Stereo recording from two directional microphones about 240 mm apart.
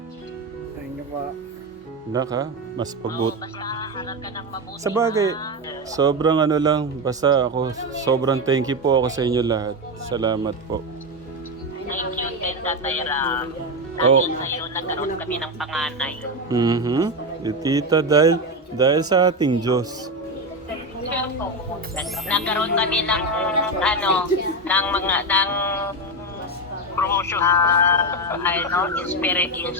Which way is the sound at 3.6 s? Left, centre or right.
Centre.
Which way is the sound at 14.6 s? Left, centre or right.
Centre.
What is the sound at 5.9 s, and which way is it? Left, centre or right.
Speech, centre.